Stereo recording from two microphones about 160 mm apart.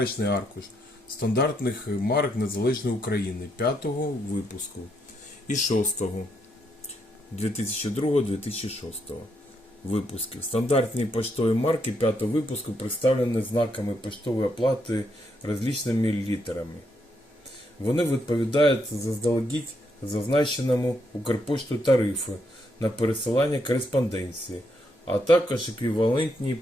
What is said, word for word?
Безпечний аркуш стандартних марок Незалежної України п'ятого випуску і шостого дві тисячі другого - дві тисячі шостого випусків. Стандартні поштові марки п'ятого випуску представлені знаками поштової оплати розличними літерами. Вони відповідають заздалегідь зазначеному Укрпоштою тарифу на пересилання кореспонденції, а також еквівалентні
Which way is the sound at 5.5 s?
50° left (ahead or behind).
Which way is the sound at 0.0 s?
80° left.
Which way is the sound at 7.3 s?
40° left (ahead or behind).